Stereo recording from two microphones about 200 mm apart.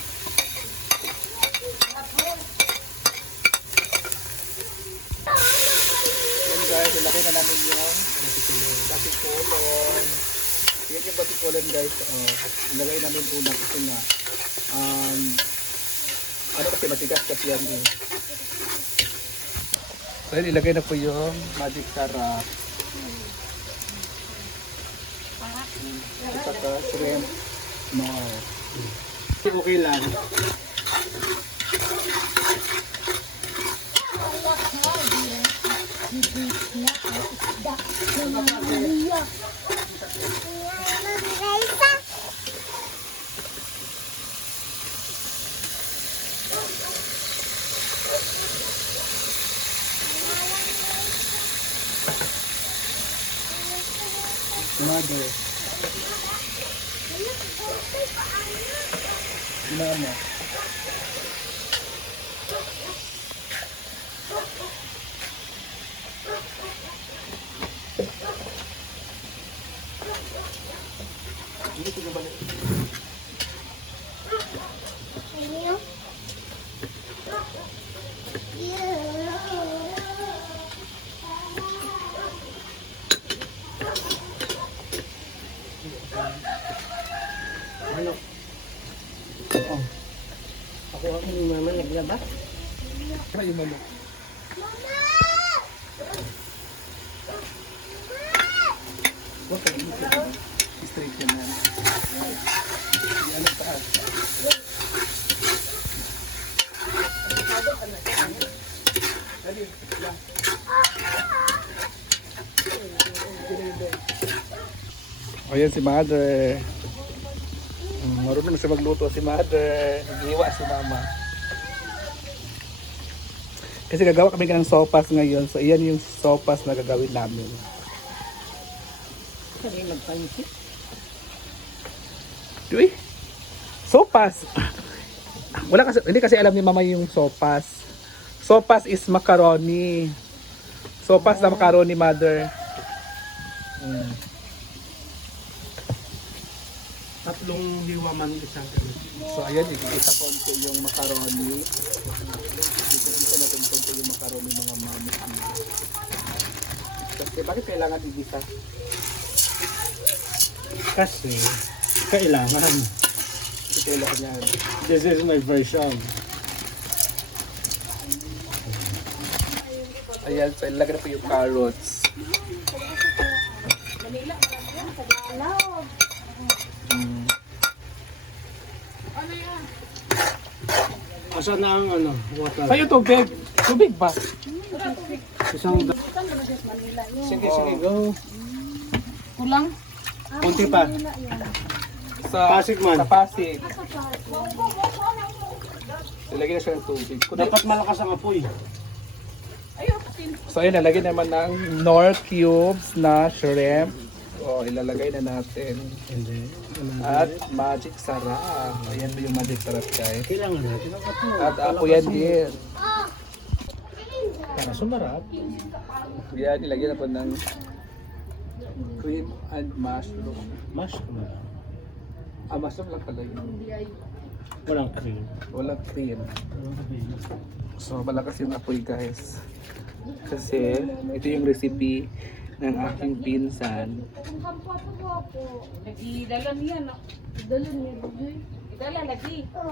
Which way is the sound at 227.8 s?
Centre (ahead or behind).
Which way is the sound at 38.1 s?
50° left (ahead or behind).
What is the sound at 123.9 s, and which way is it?
Speech, 5° left (ahead or behind).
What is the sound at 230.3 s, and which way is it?
Speech, 10° left (ahead or behind).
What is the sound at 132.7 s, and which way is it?
Speech, 5° left (ahead or behind).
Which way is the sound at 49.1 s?
55° left (ahead or behind).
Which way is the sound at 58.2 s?
50° left (ahead or behind).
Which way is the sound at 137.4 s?
10° left (ahead or behind).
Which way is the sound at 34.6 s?
55° left (ahead or behind).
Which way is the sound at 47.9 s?
55° left (ahead or behind).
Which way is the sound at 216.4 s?
5° right (ahead or behind).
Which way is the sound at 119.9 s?
Centre (ahead or behind).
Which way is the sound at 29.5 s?
65° left (ahead or behind).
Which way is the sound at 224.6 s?
40° left (ahead or behind).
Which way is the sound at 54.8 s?
55° left (ahead or behind).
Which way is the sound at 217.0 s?
50° left (ahead or behind).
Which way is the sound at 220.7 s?
40° left (ahead or behind).